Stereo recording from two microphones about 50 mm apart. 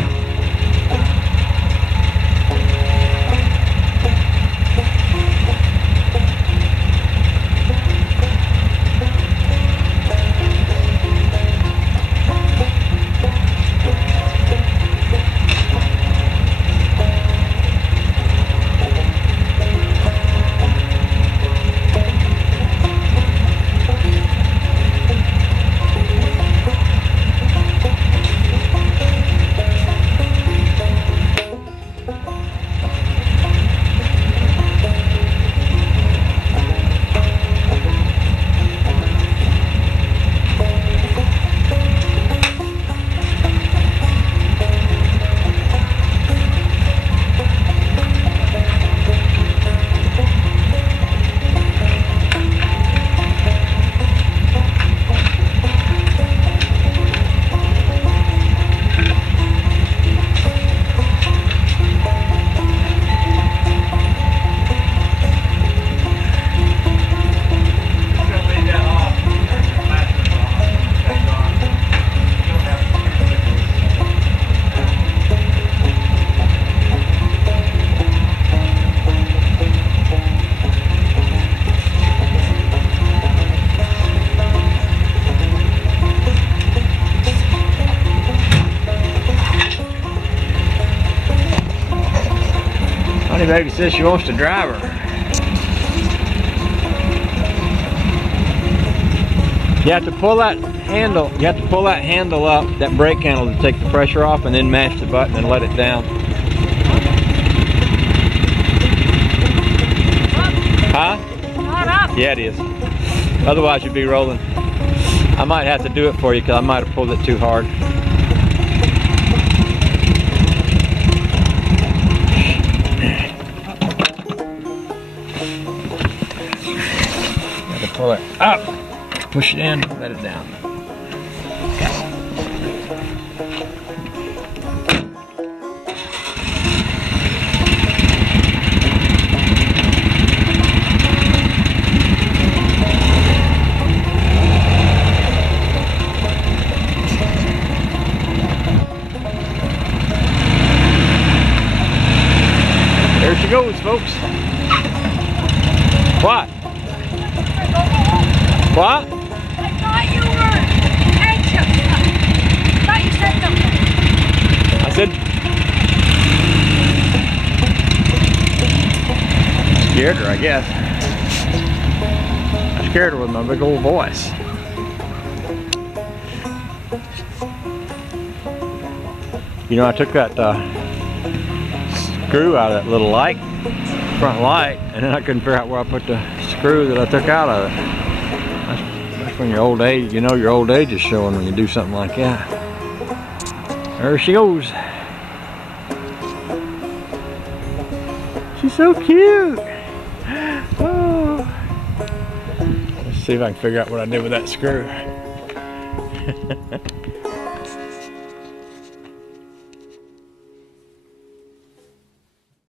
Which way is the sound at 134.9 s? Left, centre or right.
Centre.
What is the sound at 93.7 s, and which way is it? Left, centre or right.
Speech, centre.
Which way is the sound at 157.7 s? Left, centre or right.
Right.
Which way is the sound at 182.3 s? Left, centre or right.
Centre.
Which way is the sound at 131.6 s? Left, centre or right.
Centre.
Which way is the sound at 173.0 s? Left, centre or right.
Centre.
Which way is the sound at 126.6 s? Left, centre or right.
Right.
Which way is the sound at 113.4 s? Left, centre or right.
Centre.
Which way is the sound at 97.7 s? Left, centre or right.
Right.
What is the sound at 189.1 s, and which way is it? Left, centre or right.
Speech, centre.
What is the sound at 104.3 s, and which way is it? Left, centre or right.
Speech, centre.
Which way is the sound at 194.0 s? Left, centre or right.
Centre.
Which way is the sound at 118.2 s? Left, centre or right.
Centre.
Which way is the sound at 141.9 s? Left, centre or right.
Right.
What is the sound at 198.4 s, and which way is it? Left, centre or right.
Music, centre.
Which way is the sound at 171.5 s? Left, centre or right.
Centre.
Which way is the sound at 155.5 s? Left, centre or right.
Right.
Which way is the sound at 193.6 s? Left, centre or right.
Centre.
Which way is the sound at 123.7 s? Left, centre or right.
Centre.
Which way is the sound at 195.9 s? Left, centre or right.
Centre.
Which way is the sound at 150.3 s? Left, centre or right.
Centre.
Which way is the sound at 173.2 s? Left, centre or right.
Centre.